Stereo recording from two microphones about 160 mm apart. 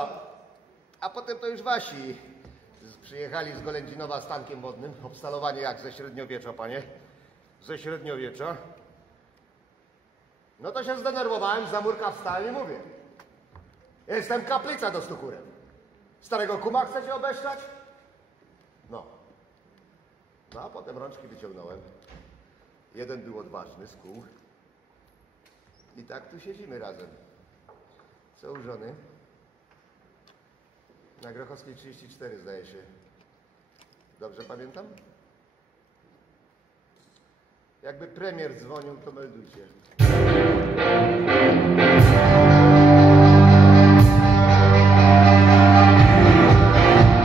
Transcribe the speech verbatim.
A potem to już wasi przyjechali z Golędzinowa z tankiem wodnym. Obstalowanie jak ze średniowiecza, panie. Ze średniowiecza. No to się zdenerwowałem, za murka wstałem i mówię. Jestem kaplica do stukurem. Starego kuma chcecie obeszczać? No. No a potem rączki wyciągnąłem. Jeden był odważny z kół. I tak tu siedzimy razem. Co u żony? Na Grochowskiej trzydzieści cztery zdaje się. Dobrze pamiętam? Jakby premier dzwonił, to meldujcie.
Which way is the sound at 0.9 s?
5° left (ahead or behind).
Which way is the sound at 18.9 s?
15° left (ahead or behind).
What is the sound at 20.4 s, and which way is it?
A man's voice, 10° left (ahead or behind).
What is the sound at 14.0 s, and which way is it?
A man's voice, 15° left (ahead or behind).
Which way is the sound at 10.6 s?
10° left (ahead or behind).